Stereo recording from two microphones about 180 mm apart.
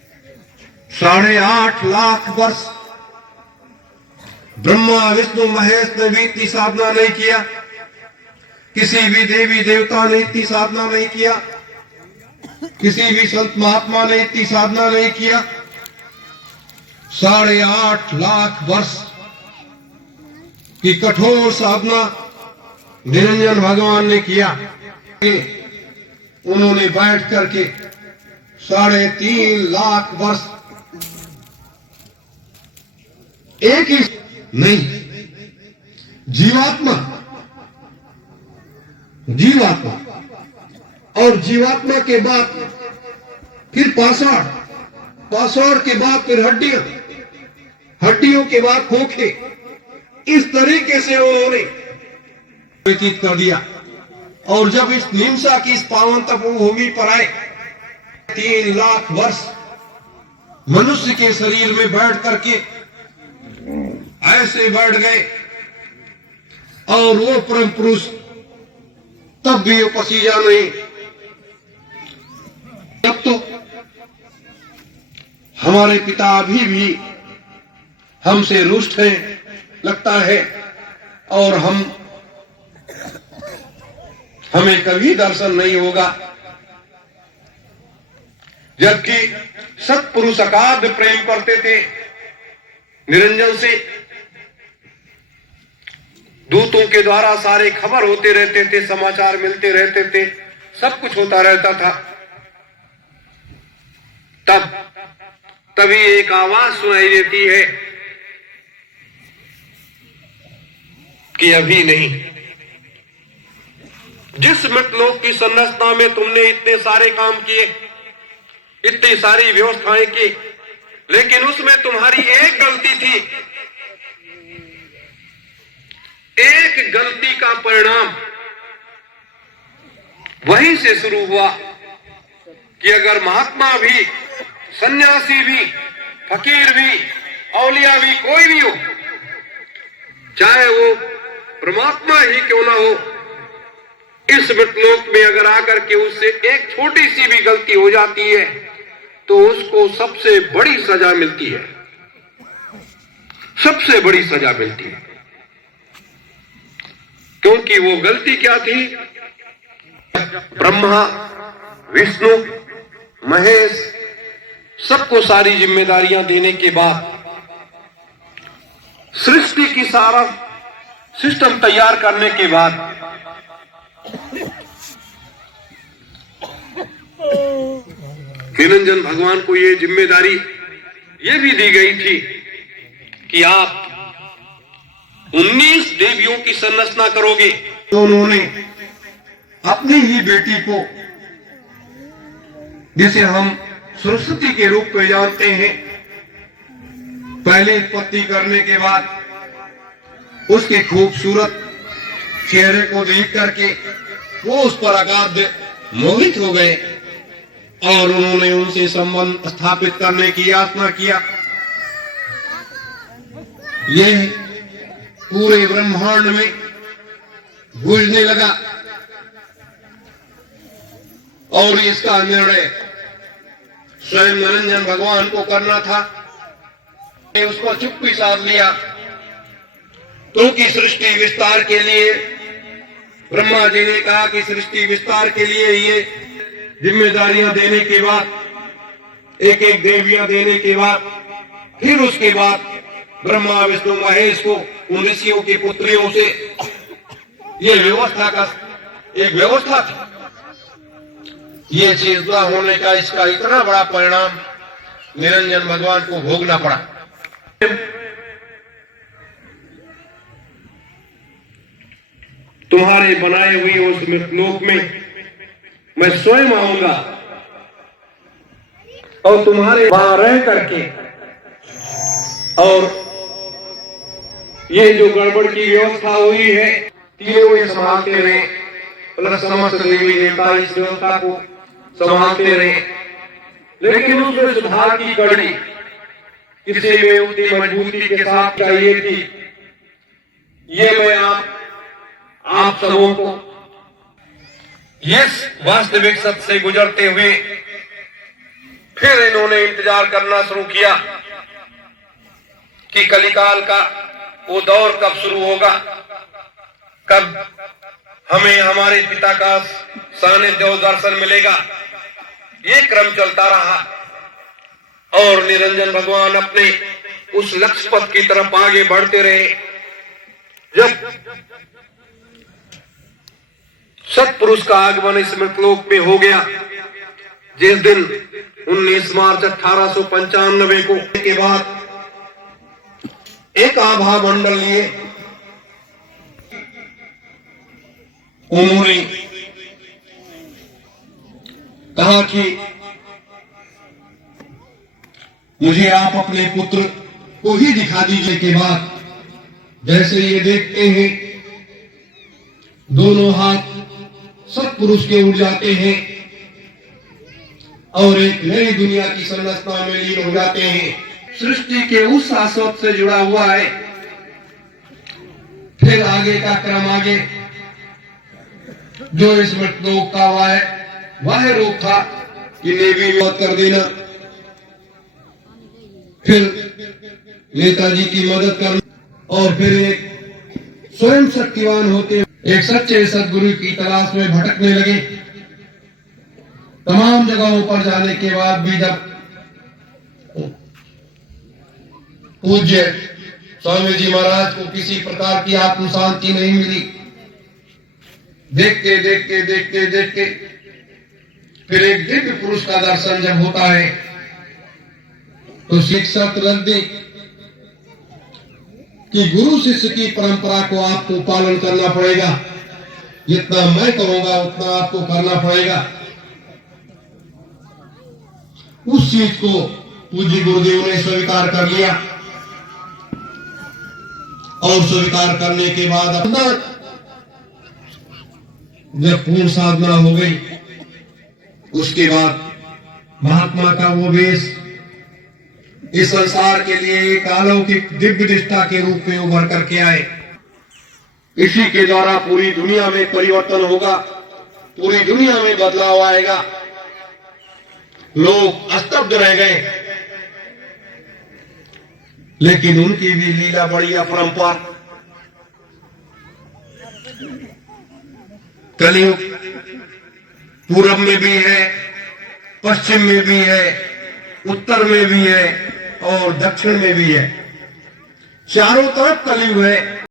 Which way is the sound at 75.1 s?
20° right (ahead or behind).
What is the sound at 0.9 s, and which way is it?
A man's voice, centre (ahead or behind).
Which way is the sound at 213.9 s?
20° right (ahead or behind).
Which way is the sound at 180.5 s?
75° right (ahead or behind).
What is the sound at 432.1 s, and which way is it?
A man's voice, 20° right (ahead or behind).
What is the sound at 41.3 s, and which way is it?
A man's voice, 40° right (ahead or behind).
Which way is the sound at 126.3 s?
60° right (ahead or behind).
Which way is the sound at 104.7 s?
50° right (ahead or behind).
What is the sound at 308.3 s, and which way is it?
A man's voice, 40° right (ahead or behind).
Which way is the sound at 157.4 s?
70° right (ahead or behind).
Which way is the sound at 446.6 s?
20° left (ahead or behind).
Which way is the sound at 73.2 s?
20° right (ahead or behind).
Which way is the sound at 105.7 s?
65° right (ahead or behind).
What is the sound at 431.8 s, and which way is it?
A man's voice, centre (ahead or behind).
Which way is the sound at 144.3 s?
75° right (ahead or behind).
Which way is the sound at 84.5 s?
25° right (ahead or behind).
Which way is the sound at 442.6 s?
20° left (ahead or behind).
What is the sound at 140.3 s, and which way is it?
A man's voice, 65° right (ahead or behind).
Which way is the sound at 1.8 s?
20° left (ahead or behind).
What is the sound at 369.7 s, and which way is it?
A man's voice, 80° right.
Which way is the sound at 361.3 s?
75° right (ahead or behind).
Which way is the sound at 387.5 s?
Centre (ahead or behind).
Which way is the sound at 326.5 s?
45° left (ahead or behind).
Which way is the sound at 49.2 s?
45° left (ahead or behind).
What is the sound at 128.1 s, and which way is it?
Insect, 80° right.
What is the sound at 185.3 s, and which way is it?
A man's voice, 40° right (ahead or behind).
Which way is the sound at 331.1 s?
45° left (ahead or behind).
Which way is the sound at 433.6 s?
45° right (ahead or behind).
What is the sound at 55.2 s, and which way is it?
A man's voice, 40° left (ahead or behind).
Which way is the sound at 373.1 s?
40° right (ahead or behind).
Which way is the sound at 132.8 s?
75° right (ahead or behind).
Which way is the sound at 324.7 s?
45° left (ahead or behind).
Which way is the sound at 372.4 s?
75° right (ahead or behind).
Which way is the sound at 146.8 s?
60° right (ahead or behind).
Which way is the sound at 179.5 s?
90° right.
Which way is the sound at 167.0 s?
45° left (ahead or behind).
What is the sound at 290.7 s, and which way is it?
A man's voice, 40° left (ahead or behind).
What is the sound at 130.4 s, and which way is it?
A man's voice, 75° right (ahead or behind).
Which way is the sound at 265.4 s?
55° right (ahead or behind).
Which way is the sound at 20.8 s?
20° left (ahead or behind).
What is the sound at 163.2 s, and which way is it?
A man's voice, 20° left (ahead or behind).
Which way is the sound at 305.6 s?
40° right (ahead or behind).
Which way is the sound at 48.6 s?
20° left (ahead or behind).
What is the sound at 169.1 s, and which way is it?
Chuckle, 65° left (ahead or behind).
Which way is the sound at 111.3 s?
50° right (ahead or behind).